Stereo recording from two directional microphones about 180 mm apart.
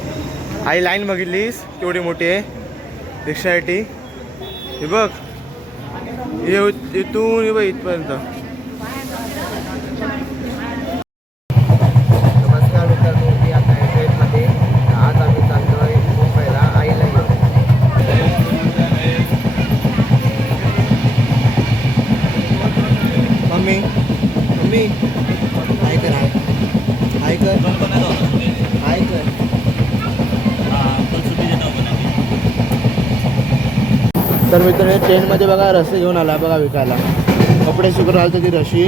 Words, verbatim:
आई line बघितलीस केवढी मोठी आहे रिक्षासाठी. हे बघ इथून हे बघ इथपर्यंत. नमस्कार मित्रांनो, मी आता ट्रेनमध्ये. आज आम्ही चाललोय मुंबईला आईला घेऊन. मम्मी मम्मी हाय कर हाय हाय कर हाय कर. तर मित्रांनो ट्रेनमध्ये बघा रस्सी घेऊन आला बघा विकायला. कपडे सुकून आलं ती रशी.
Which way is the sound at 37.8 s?
45° right (ahead or behind).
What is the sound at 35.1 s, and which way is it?
Speech, 30° right (ahead or behind).